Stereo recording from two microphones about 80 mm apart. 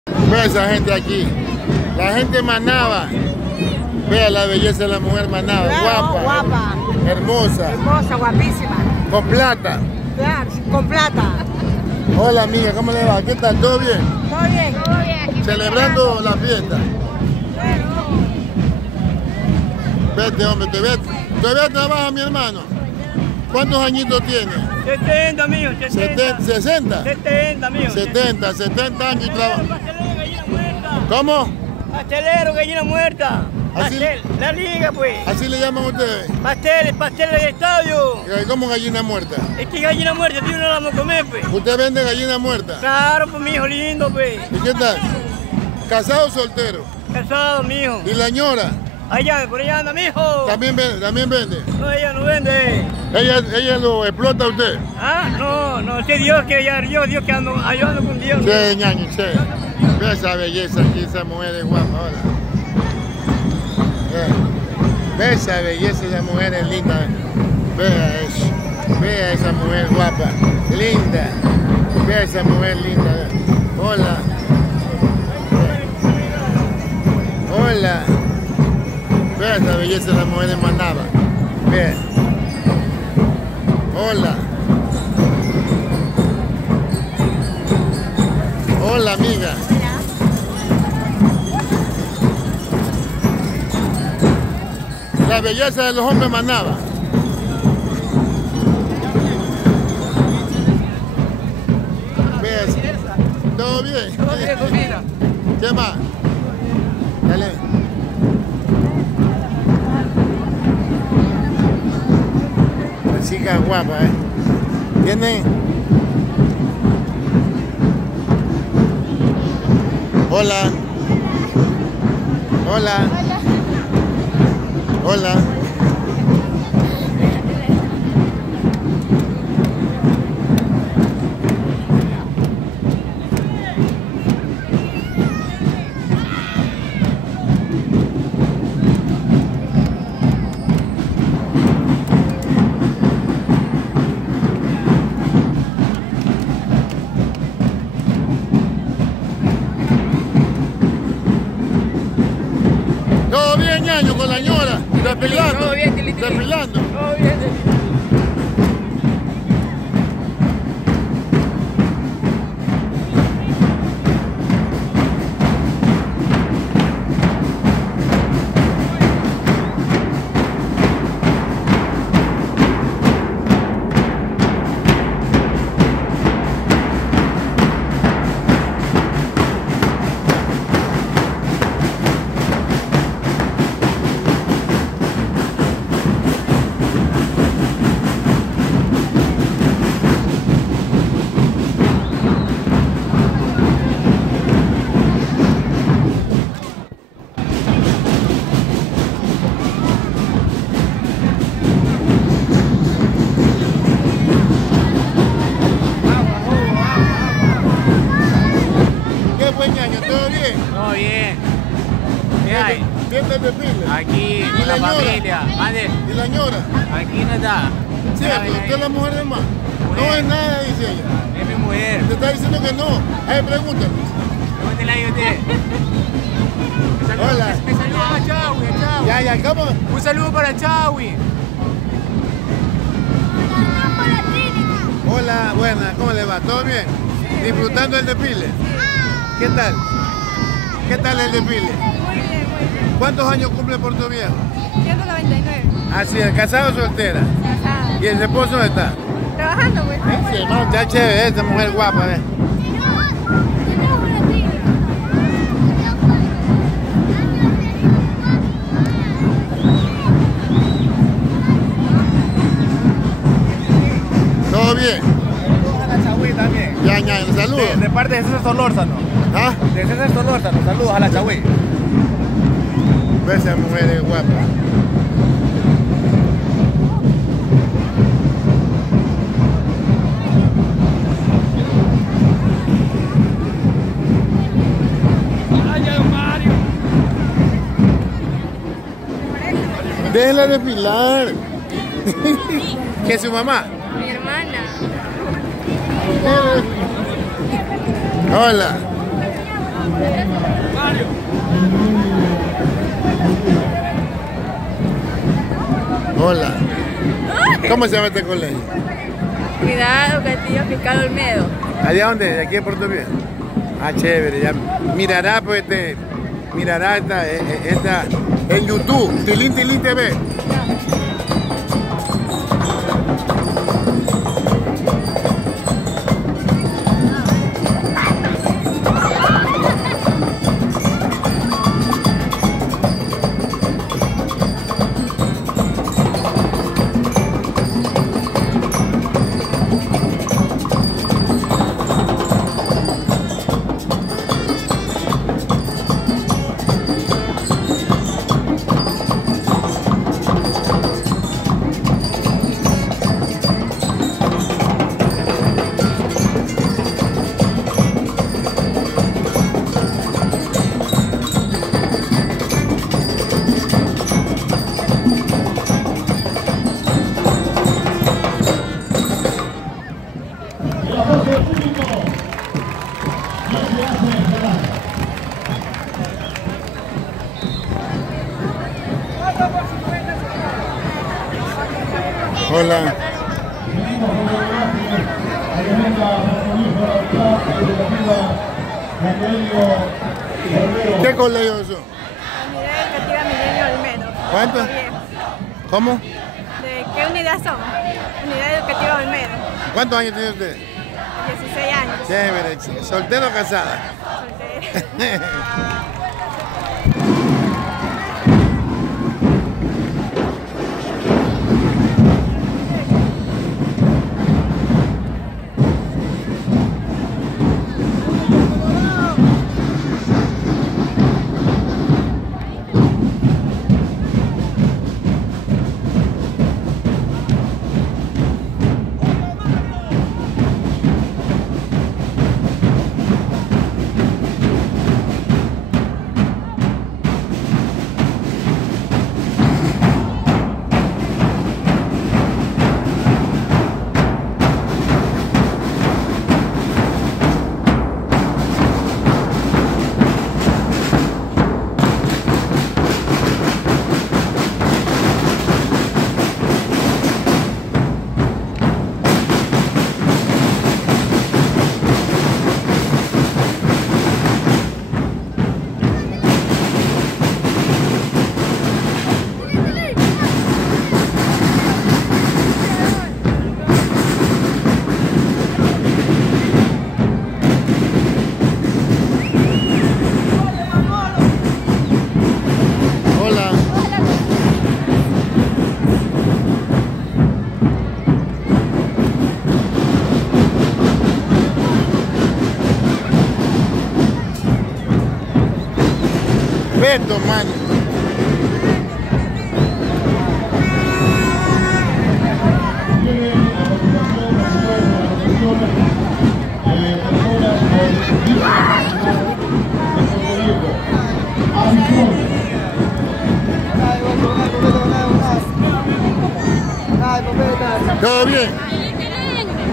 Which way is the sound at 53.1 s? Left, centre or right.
Centre.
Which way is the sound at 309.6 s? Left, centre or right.
Centre.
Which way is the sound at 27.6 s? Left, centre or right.
Centre.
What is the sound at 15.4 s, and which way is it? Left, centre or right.
Speech, centre.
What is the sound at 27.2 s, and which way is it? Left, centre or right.
Speech, right.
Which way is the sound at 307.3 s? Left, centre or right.
Centre.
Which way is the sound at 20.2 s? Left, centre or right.
Centre.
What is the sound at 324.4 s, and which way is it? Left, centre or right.
Music, right.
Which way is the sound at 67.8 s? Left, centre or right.
Centre.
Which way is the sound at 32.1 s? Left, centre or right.
Right.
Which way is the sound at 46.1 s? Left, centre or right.
Right.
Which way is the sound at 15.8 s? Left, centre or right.
Right.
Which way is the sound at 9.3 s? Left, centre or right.
Right.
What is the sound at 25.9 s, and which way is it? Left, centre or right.
Speech, right.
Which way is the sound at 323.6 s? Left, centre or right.
Right.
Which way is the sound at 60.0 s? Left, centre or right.
Centre.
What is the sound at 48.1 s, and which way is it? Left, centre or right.
Speech, right.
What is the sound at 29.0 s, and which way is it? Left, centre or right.
Speech, centre.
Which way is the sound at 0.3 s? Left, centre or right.
Centre.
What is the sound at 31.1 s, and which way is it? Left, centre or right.
Speech, right.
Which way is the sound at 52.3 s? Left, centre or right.
Right.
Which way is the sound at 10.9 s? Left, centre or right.
Centre.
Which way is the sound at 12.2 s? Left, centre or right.
Right.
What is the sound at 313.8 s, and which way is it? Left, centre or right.
Speech, centre.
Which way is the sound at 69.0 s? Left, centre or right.
Centre.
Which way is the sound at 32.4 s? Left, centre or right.
Right.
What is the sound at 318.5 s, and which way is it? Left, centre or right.
Speech, right.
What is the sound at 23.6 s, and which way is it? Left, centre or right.
Speech, right.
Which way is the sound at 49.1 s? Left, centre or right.
Centre.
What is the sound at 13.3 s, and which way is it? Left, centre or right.
Speech, right.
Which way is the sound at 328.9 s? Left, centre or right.
Right.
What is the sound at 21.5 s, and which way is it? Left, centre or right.
Speech, right.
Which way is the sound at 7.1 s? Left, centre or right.
Right.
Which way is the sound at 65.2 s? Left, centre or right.
Centre.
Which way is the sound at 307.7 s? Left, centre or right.
Centre.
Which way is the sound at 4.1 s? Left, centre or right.
Centre.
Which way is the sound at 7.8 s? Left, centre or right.
Centre.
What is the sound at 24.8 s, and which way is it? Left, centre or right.
Speech, centre.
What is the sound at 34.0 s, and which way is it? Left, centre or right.
Speech, right.